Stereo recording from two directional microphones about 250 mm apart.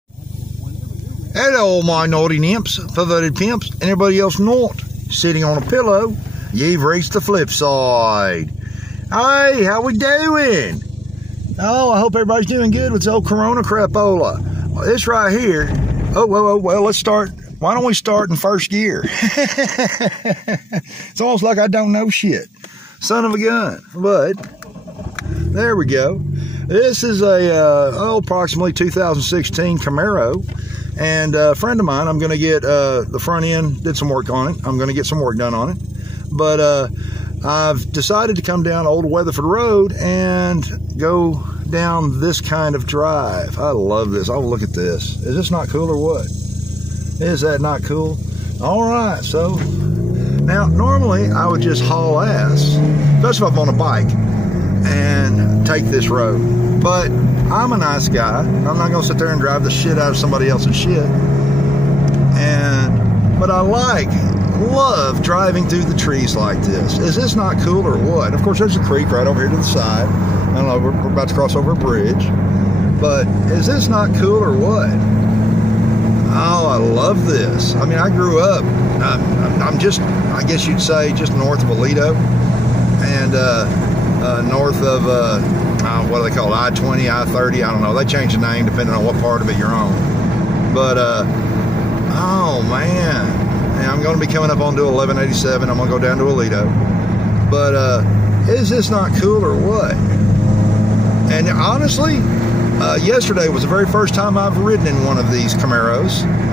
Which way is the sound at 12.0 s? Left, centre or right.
Right.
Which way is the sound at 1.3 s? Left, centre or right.
Centre.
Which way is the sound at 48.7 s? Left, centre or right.
Centre.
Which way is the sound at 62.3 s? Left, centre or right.
Centre.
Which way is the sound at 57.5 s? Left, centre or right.
Centre.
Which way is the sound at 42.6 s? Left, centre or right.
Centre.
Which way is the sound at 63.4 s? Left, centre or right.
Centre.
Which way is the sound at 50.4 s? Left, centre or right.
Centre.